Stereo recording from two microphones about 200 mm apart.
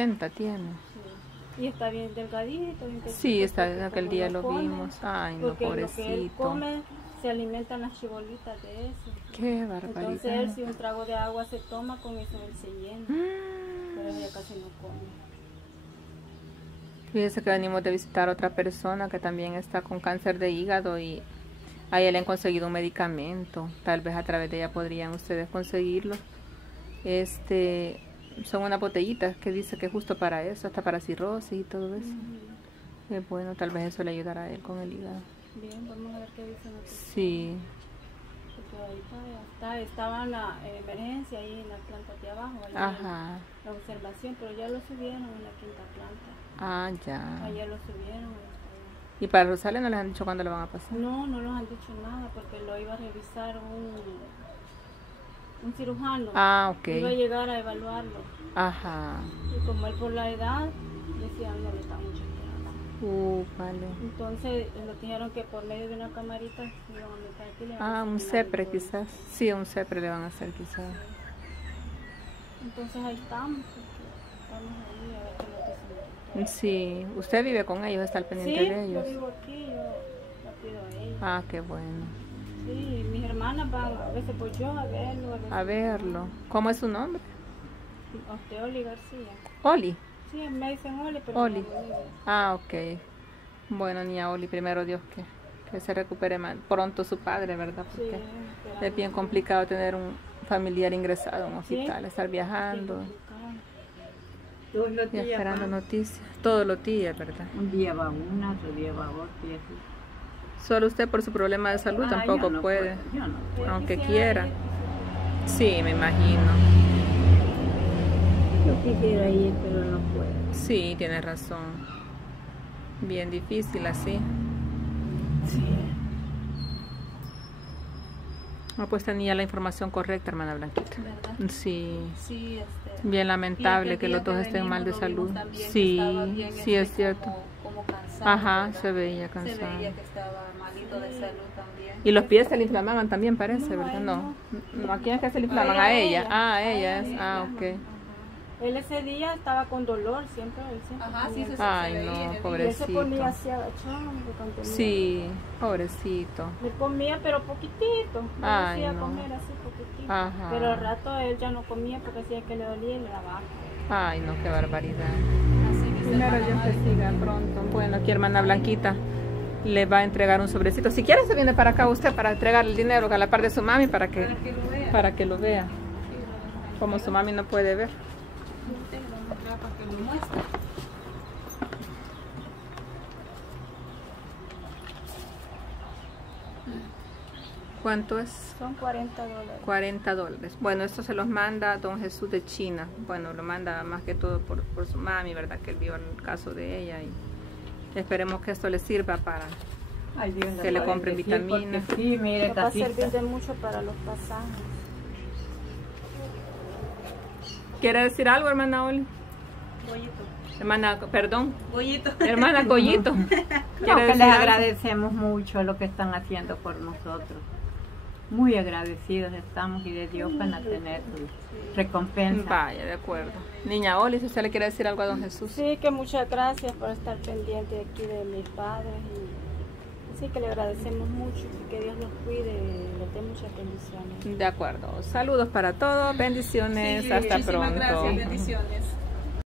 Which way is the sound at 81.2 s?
10° right (ahead or behind).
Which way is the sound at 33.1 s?
5° right (ahead or behind).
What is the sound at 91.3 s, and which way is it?
A woman's voice, 5° right (ahead or behind).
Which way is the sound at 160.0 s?
Centre (ahead or behind).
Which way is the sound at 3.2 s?
10° right (ahead or behind).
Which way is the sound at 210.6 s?
10° right (ahead or behind).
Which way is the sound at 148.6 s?
10° left (ahead or behind).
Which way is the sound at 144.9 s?
10° left (ahead or behind).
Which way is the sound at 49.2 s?
10° right (ahead or behind).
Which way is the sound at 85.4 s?
10° right (ahead or behind).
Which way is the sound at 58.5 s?
10° right (ahead or behind).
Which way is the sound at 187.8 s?
Centre (ahead or behind).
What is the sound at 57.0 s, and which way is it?
A woman's voice, 5° left (ahead or behind).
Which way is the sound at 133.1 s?
5° left (ahead or behind).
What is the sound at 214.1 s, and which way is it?
A woman's voice, 10° left (ahead or behind).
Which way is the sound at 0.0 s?
10° right (ahead or behind).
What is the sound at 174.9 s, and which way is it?
Speech, 25° left (ahead or behind).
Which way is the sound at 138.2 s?
5° left (ahead or behind).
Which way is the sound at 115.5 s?
Centre (ahead or behind).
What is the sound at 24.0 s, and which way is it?
Speech, 10° right (ahead or behind).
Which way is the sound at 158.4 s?
Centre (ahead or behind).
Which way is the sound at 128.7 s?
10° left (ahead or behind).